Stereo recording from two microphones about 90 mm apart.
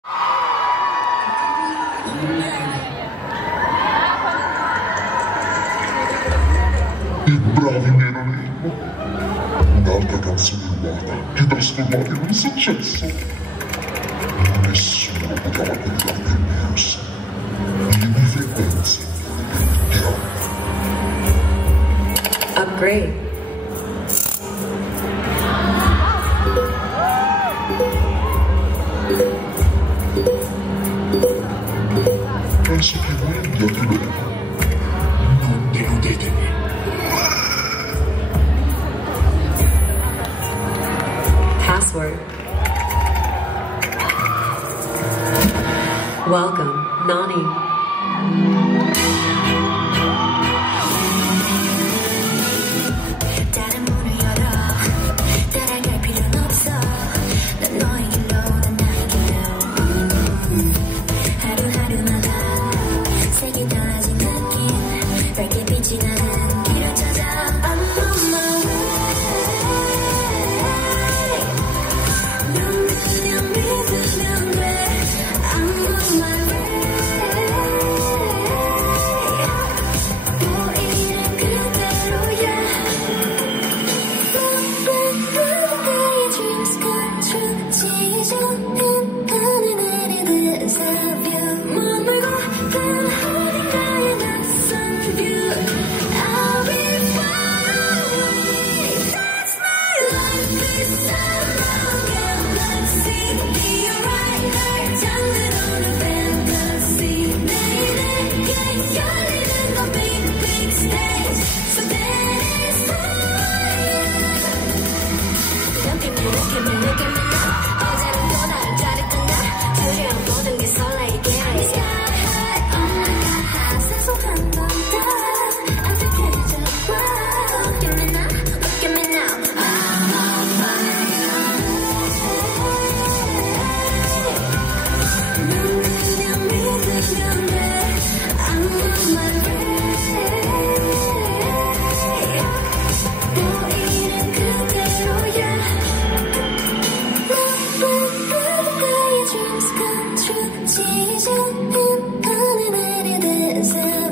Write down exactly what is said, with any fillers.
I bravi miei amici, un'altra canzone rubata che trasformata in un successo. Nessuno poteva collegarti il virus, le mie frequenze che hanno. Upgrade. Penso che voi andiate bene. Non deludetemi. Password. Welcome, Nani.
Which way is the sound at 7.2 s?
15° right (ahead or behind).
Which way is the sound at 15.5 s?
15° right (ahead or behind).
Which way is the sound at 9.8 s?
15° right (ahead or behind).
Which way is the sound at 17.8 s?
15° right (ahead or behind).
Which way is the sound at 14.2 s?
15° right (ahead or behind).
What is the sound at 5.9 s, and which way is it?
Music, 15° right (ahead or behind).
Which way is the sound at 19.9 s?
15° right (ahead or behind).